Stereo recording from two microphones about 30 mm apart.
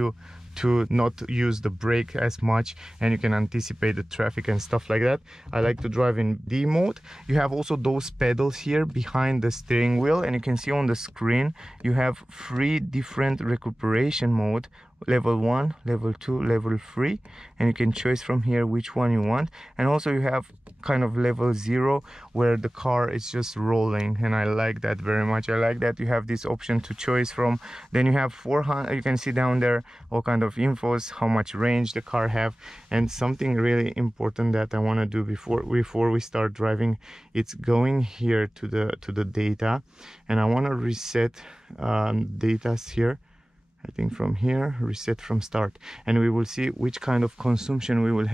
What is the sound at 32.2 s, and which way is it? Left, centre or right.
Speech, right.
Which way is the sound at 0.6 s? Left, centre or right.
Right.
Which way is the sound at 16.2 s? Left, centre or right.
Right.